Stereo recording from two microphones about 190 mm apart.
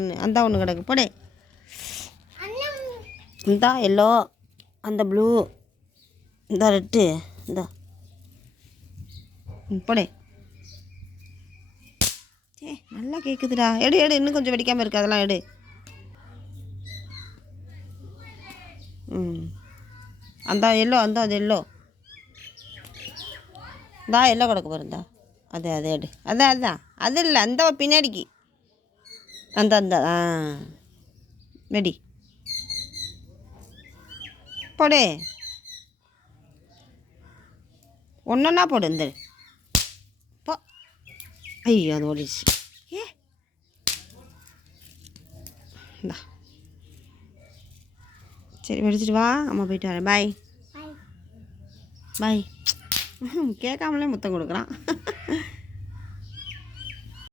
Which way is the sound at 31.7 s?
10° right (ahead or behind).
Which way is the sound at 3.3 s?
5° left (ahead or behind).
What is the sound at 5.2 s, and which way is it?
Speech, 25° right (ahead or behind).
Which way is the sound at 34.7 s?
15° right (ahead or behind).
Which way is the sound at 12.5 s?
5° right (ahead or behind).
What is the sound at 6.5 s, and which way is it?
A woman's voice, centre (ahead or behind).